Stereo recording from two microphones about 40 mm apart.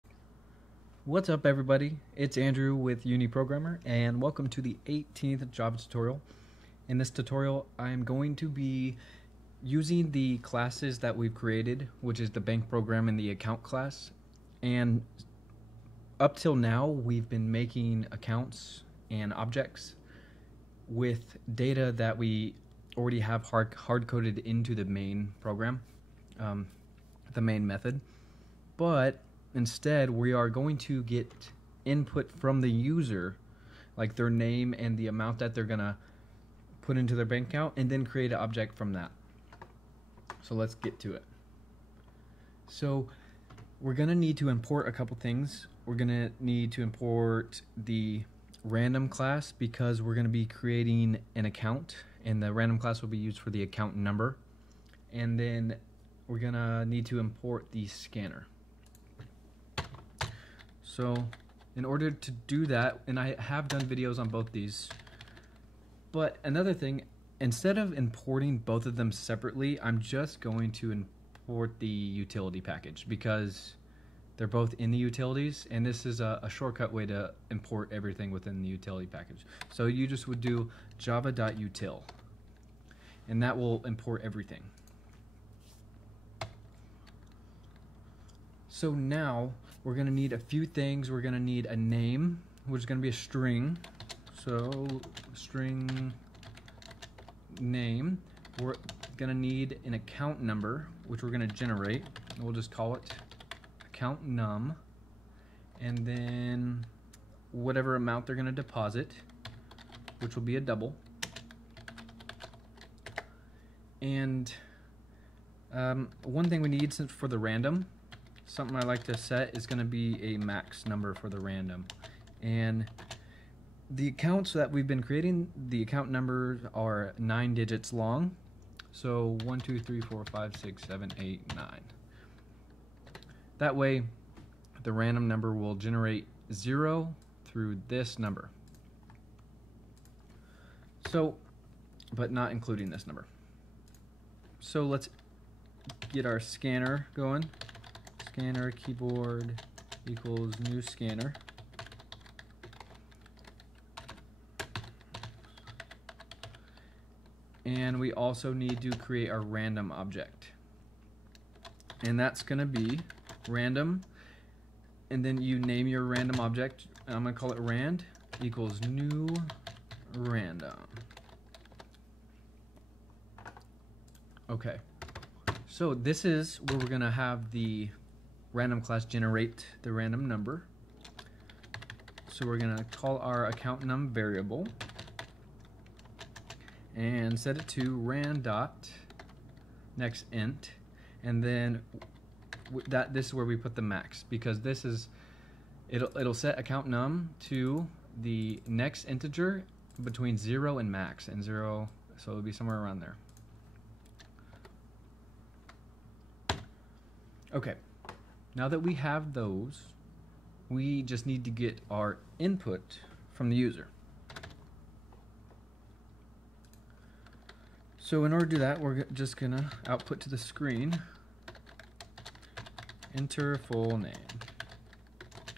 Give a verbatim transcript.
What's up everybody, it's Andrew with UniProgrammer and welcome to the eighteenth Java tutorial. In this tutorial I'm going to be using the classes that we've created, which is the bank program and the account class, and up till now we've been making accounts and objects with data that we already have hard, hard coded into the main program, um, the main method, but instead, we are going to get input from the user, like their name and the amount that they're gonna put into their bank account, and then create an object from that. So let's get to it. So we're gonna need to import a couple things. We're gonna need to import the random class because we're gonna be creating an account, and the random class will be used for the account number. And then we're gonna need to import the scanner. So in order to do that, and I have done videos on both these, but another thing, instead of importing both of them separately, I'm just going to import the utility package because they're both in the utilities, and this is a, a shortcut way to import everything within the utility package. So you just would do java.util, and that will import everything. So now we're going to need a few things. We're going to need a name, which is going to be a string. So string name. We're going to need an account number, which we're going to generate. We'll just call it account num. And then whatever amount they're going to deposit, which will be a double. And um, one thing we need for the random, something I like to set is going to be a max number for the random. And the accounts that we've been creating, the account numbers are nine digits long. So one, two, three, four, five, six, seven, eight, nine. That way the random number will generate zero through this number. So, but not including this number. So let's get our scanner going. Scanner keyboard equals new scanner. And we also need to create our random object. And that's going to be random. And then you name your random object. And I'm going to call it rand equals new random. Okay. So this is where we're going to have the random class generate the random number. So we're going to call our account num variable and set it to rand dot next int, and then that this is where we put the max, because this is it'll it'll set account num to the next integer between zero and max, and zero, so it'll be somewhere around there. Okay. Now that we have those, we just need to get our input from the user. So in order to do that, we're just going to output to the screen, enter full name.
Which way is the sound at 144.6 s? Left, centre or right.
Centre.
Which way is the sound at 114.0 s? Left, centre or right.
Centre.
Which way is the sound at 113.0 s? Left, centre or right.
Centre.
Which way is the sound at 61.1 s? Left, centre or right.
Centre.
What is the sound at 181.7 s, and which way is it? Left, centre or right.
Speech, centre.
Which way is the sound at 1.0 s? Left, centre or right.
Centre.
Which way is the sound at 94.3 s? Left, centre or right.
Centre.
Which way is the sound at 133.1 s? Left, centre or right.
Centre.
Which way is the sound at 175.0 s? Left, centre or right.
Left.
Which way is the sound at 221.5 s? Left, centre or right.
Centre.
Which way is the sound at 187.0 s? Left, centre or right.
Centre.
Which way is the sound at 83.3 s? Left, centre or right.
Centre.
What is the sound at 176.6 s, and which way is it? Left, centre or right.
Speech, centre.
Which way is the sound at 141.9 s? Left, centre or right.
Centre.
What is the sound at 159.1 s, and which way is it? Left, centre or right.
Speech, centre.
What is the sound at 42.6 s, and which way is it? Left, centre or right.
Speech, centre.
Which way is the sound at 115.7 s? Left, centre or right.
Centre.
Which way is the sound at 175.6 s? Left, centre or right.
Centre.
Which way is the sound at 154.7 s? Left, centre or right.
Centre.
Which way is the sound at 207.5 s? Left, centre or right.
Centre.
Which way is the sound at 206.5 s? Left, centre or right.
Left.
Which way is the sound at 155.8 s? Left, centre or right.
Centre.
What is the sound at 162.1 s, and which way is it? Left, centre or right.
Speech, centre.